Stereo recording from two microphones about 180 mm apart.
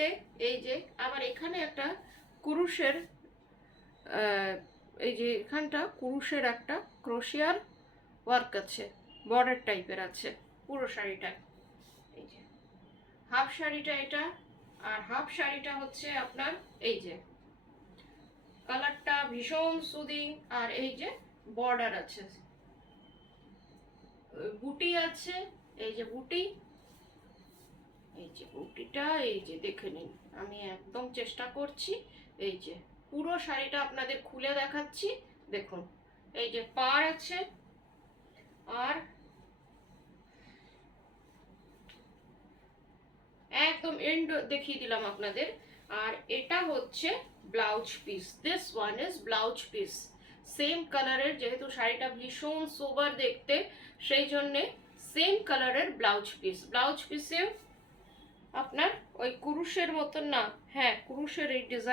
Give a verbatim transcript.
এই যে আবার এখানে একটা কুরুশের এই যে এখানটা কুরুশের একটা ক্রোশিয়ার ওয়ার্ক আছে, বর্ডার টাইপের আছে পুরো শাড়িটা। এই যে হাফ শাড়িটা এটা, আর হাফ শাড়িটা হচ্ছে আপনার এই যে কালারটা ভীষণ সুদিং, আর এই যে বর্ডার আছে, বুটি আছে, এই যে বুটি, এই যে বুটিটা এই যে দেখে নিন, আমি একদম চেষ্টা করছি। এই যে পুরো শাড়িটা আপনাদের খুলে দেখাচ্ছি, দেখুন এই যে পাড় আছে, আর একদম এন্ড দেখিয়ে দিলাম আপনাদের। আর এটা হচ্ছে blouse piece, this one is blouse piece, same কালারের, যেহেতু শাড়িটা ভীষণ সোবার দেখতে সেই জন্যে সেম কালারের ব্লাউজ পিস। ব্লাউজ পিসেও আপনার ওই কুরুশের মতন না, হ্যাঁ কুরুশের এই ডিজাইন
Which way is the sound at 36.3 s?
5° left (ahead or behind).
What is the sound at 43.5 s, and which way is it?
A woman's voice, centre (ahead or behind).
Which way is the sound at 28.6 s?
20° left (ahead or behind).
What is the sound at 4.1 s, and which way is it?
A woman's voice, 10° left (ahead or behind).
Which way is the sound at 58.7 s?
Centre (ahead or behind).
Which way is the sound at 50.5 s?
5° left (ahead or behind).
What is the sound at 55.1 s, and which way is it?
A woman's voice, 5° left (ahead or behind).